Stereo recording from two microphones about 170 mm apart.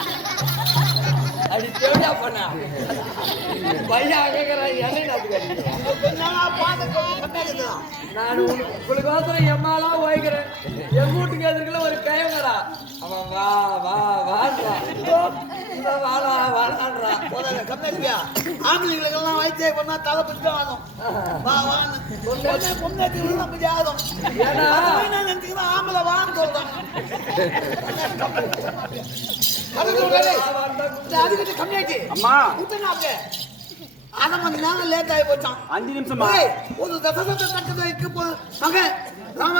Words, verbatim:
அது தேவையா பண்ணா பையா கேட்கறான் என்ன நான் உங்களுக்கோசரம் எம்மாலாம் ஓய்கிறேன் என் வீட்டுக்கு எதிர்க்கல ஒரு கையங்கடா அவன் வா வா வான்றான் வாழா வாழான்றான் கம்மியா ஆம்பளைங்களுக்கெல்லாம் வயசே பண்ணா தலை பிடிச்ச ஆகும் வா வான்னு பொண்ணு பொண்ணு நம்ம ஆகும் ஏன்னா நினைச்சுக்கிறேன் ஆம்பளை வான்னு சொல்றாங்க அதுக்கிட்ட கம்மியாச்சு அம்மா அரை மணி நேரம் லேட் ஆகி போச்சான் அஞ்சு நிமிஷம் ஒரு தசத்தை தக்கதை மகன்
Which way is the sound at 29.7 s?
20° left (ahead or behind).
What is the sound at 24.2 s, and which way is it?
Speech, 35° left (ahead or behind).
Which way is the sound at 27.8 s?
10° left (ahead or behind).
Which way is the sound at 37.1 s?
10° left (ahead or behind).